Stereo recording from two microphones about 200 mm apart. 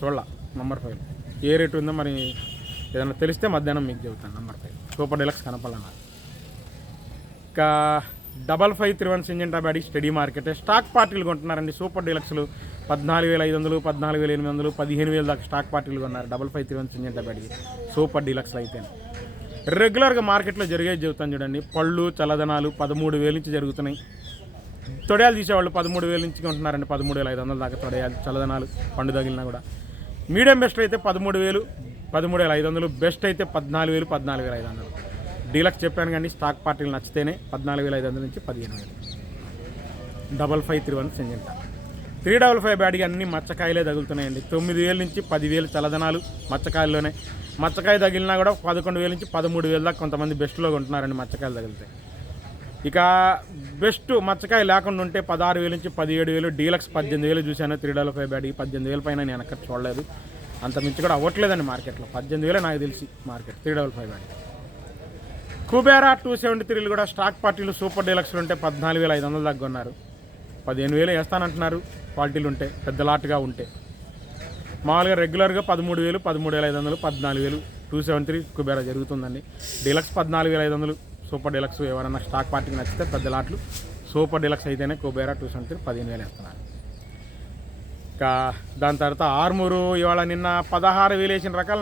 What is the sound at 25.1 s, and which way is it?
A man's voice, 10° right (ahead or behind).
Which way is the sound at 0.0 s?
10° right (ahead or behind).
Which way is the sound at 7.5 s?
5° right (ahead or behind).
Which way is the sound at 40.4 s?
10° right (ahead or behind).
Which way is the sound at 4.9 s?
10° right (ahead or behind).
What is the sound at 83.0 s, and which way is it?
Speech, 5° right (ahead or behind).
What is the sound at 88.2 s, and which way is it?
Speech, 5° right (ahead or behind).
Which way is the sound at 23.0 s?
5° right (ahead or behind).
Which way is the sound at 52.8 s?
10° right (ahead or behind).